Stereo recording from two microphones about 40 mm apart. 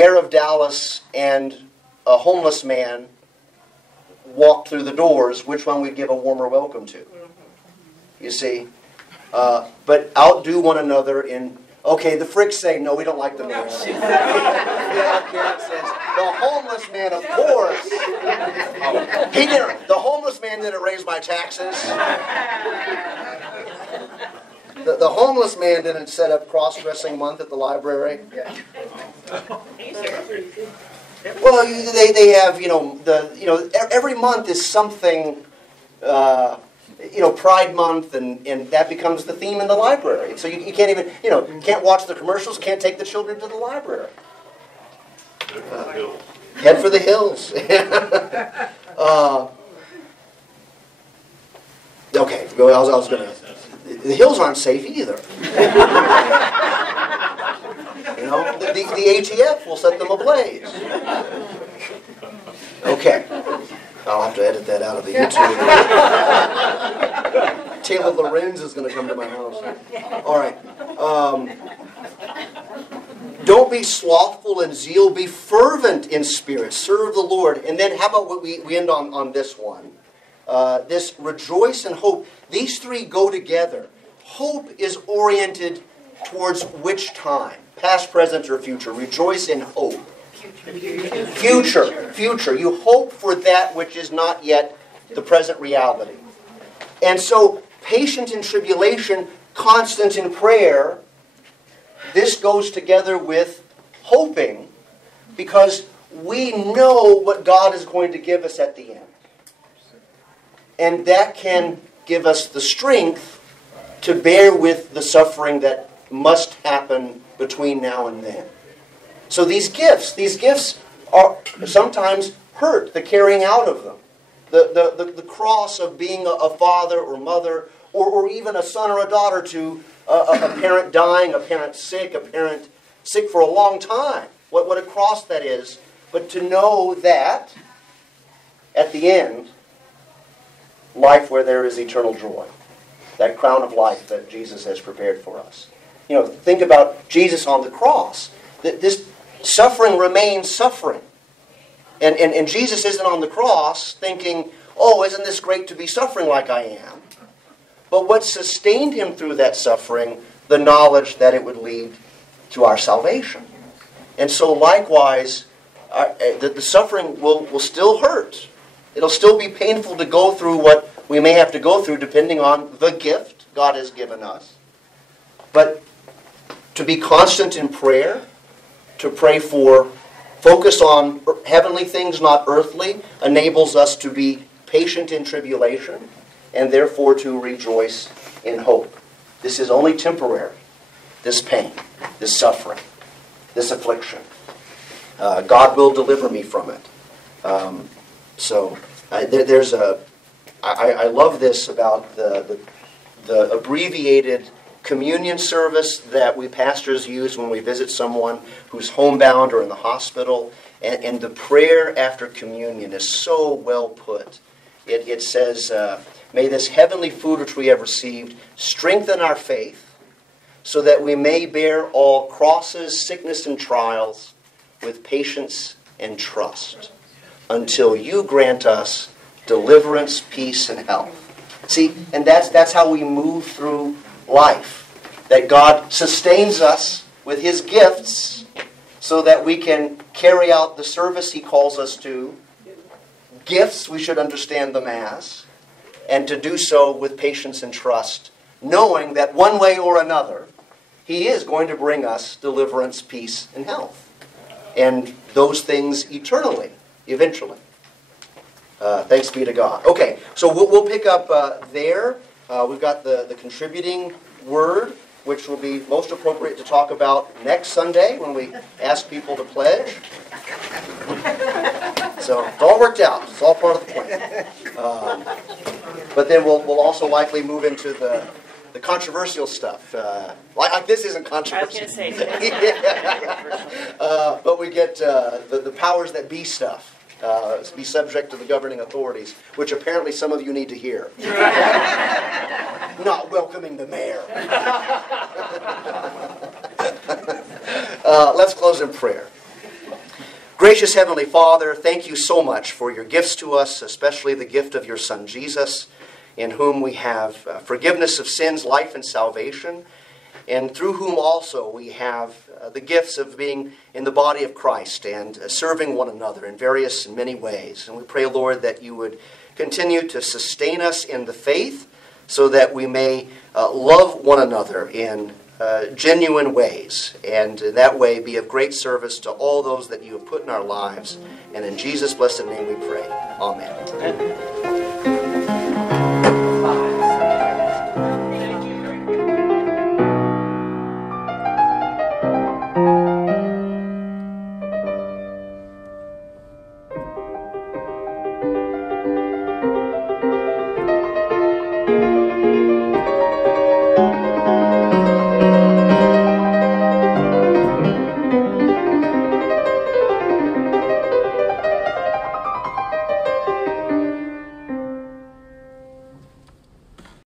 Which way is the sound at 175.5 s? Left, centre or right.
Centre.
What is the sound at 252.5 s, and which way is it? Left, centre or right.
Speech, centre.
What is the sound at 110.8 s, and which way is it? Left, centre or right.
Speech, centre.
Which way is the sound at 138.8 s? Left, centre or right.
Centre.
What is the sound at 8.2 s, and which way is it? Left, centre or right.
A man's voice, centre.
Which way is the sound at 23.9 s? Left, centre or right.
Centre.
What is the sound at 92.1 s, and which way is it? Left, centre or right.
A man's voice, centre.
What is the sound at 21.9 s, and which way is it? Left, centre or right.
A man's voice, centre.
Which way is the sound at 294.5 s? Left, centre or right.
Left.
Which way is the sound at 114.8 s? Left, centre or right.
Centre.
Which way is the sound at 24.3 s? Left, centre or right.
Centre.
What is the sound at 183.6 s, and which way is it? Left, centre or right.
A man's voice, centre.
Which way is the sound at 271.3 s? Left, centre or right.
Centre.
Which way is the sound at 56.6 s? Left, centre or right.
Centre.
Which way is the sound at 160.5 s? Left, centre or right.
Left.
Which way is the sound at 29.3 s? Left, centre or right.
Right.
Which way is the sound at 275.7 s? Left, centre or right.
Centre.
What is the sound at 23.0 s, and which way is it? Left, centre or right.
Chatter, centre.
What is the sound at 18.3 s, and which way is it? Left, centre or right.
Speech, centre.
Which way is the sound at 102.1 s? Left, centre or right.
Centre.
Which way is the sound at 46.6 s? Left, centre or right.
Centre.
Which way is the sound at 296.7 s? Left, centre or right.
Centre.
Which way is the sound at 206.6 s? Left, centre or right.
Centre.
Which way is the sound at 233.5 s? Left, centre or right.
Centre.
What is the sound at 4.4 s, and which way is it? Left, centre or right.
Speech, centre.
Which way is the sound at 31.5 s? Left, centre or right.
Centre.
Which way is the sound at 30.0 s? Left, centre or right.
Centre.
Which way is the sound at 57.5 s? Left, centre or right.
Centre.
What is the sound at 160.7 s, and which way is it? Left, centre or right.
A man's voice, centre.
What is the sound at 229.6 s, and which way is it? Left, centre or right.
Speech, centre.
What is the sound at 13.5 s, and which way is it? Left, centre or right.
Speech, centre.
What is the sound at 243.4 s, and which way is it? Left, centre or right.
Speech, centre.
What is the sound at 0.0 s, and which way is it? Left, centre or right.
Speech, centre.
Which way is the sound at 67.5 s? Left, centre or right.
Centre.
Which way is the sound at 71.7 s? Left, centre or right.
Centre.